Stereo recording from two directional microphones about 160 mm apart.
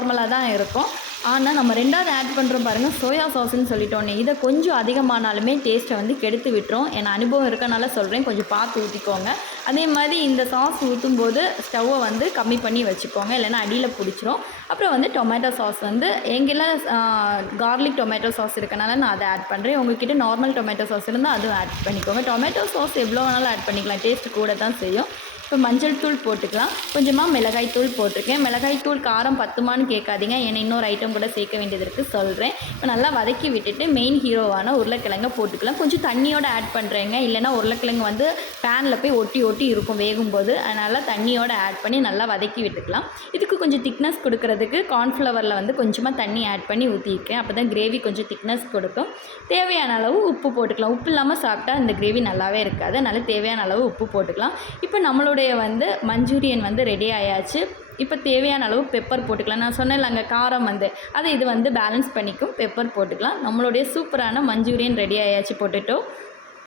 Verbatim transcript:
நார்மலாக தான் இருக்கும். ஆனால் நம்ம ரெண்டாவது ஆட் பண்ணுறோம் பாருங்கள், சோயா சாஸ்ன்னு சொல்லிட்டோன்னே இதை கொஞ்சம் அதிகமானாலுமே டேஸ்ட்டை வந்து கெடுத்து விட்டுரும். என் அனுபவம் இருக்கனால சொல்கிறேன், கொஞ்சம் பார்த்து ஊற்றிக்கோங்க. அதே மாதிரி இந்த சாஸ் ஊற்றும் போது ஸ்டவ்வை வந்து கம்மி பண்ணி வச்சுக்கோங்க, இல்லைன்னா அடியில் பிடிச்சிரும். அப்புறம் வந்து டொமேட்டோ சாஸ் வந்து எங்கெல்லாம் கார்லிக் டொமேட்டோ சாஸ் இருக்கனால நான் அதை ஆட் பண்ணுறேன். உங்கள்கிட்ட நார்மல் டொமேட்டோ சாஸ் இருந்தால் அதுவும் ஆட் பண்ணிக்கோங்க. டொமேட்டோ சாஸ் எவ்வளோ வேணாலும் ஆட் பண்ணிக்கலாம், டேஸ்ட்டு கூட தான் செய்யும். இப்போ மஞ்சள் தூள் போட்டுக்கலாம், கொஞ்சமாக மிளகாய் தூள் போட்டிருக்கேன். மிளகாய் தூள் காரம் பத்துமான்னு கேட்காதீங்க, ஏன்னா இன்னொரு ஐட்டம் கூட சேர்க்க வேண்டியது இருக்குது, சொல்கிறேன். இப்போ நல்லா வதக்கி விட்டுட்டு மெயின் ஹீரோவான உருளைக்கிழங்கை போட்டுக்கலாம். கொஞ்சம் தண்ணியோடு ஆட் பண்ணுறேங்க, இல்லைனா உருளைக்கிழங்கு வந்து பேனில் போய் ஒட்டி ஒட்டி இருக்கும் வேகும்போது, அதனால் தண்ணியோடு ஆட் பண்ணி நல்லா வதக்கி விட்டுக்கலாம். இதுக்கு கொஞ்சம் திக்னஸ் கொடுக்கறதுக்கு கார்ன்ஃப்ளவரில் வந்து கொஞ்சமாக தண்ணி ஆட் பண்ணி ஊற்றிருக்கேன், அப்போ தான் கிரேவி கொஞ்சம் திக்னஸ் கொடுக்கும். தேவையான அளவு உப்பு போட்டுக்கலாம். உப்பு இல்லாமல் சாப்பிட்டா இந்த கிரேவி நல்லாவே இருக்காது, அதனால் தேவையான அளவு உப்பு போட்டுக்கலாம். இப்போ நம்மளோட வந்து மஞ்சூரியன் வந்து ரெடி ஆயாச்சு. இப்போ தேவையான அளவு பெப்பர் போட்டுக்கலாம். நான் சொன்னேன் அங்கே காரம் வந்து அதை இது வந்து பேலன்ஸ் பண்ணிக்கும், பெப்பர் போட்டுக்கலாம். நம்மளுடைய சூப்பரான மஞ்சூரியன் ரெடி ஆயாச்சு. போட்டுட்டோம்.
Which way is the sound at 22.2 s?
45° left (ahead or behind).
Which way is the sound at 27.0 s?
45° left (ahead or behind).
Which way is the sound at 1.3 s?
45° left (ahead or behind).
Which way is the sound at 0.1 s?
45° left (ahead or behind).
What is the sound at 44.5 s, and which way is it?
A woman's voice, 45° left (ahead or behind).